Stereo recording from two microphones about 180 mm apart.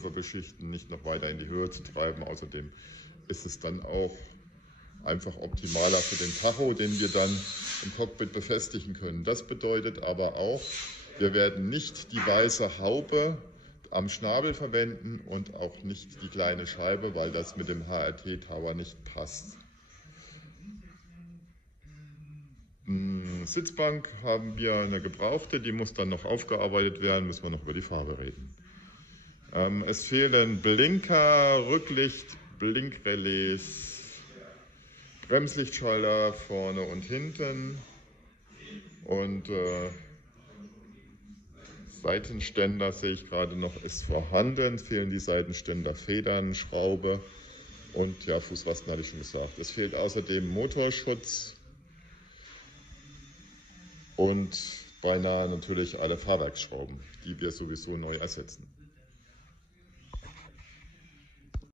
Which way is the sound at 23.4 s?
10° left (ahead or behind).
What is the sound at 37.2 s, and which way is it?
Speech, 45° right (ahead or behind).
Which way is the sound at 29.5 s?
15° left (ahead or behind).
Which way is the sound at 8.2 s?
20° left (ahead or behind).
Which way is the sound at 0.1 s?
20° left (ahead or behind).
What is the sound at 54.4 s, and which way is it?
A man's voice, 20° left (ahead or behind).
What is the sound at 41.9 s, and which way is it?
A man's voice, 10° left (ahead or behind).